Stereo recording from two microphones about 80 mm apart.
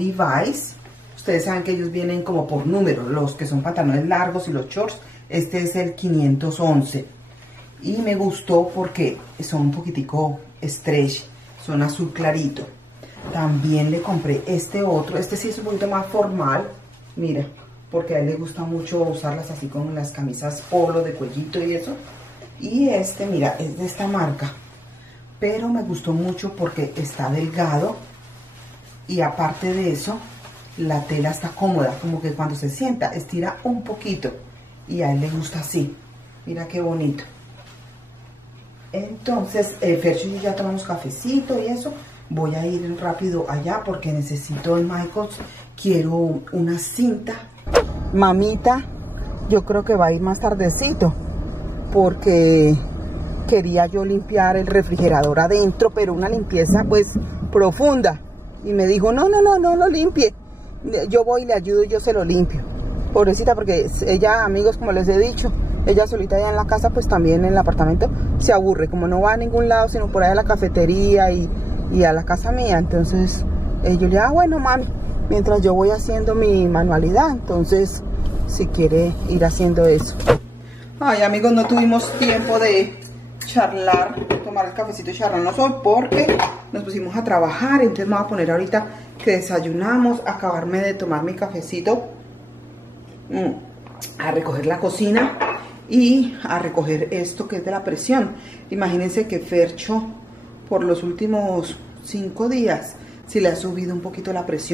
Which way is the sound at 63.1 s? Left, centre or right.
Right.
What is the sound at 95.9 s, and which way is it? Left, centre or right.
A woman's voice, centre.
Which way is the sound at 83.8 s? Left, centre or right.
Left.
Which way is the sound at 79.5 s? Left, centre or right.
Right.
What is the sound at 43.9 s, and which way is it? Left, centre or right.
Speech, left.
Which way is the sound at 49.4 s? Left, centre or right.
Right.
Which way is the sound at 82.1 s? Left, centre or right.
Left.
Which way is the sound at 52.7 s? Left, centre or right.
Left.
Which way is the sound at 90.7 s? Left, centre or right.
Centre.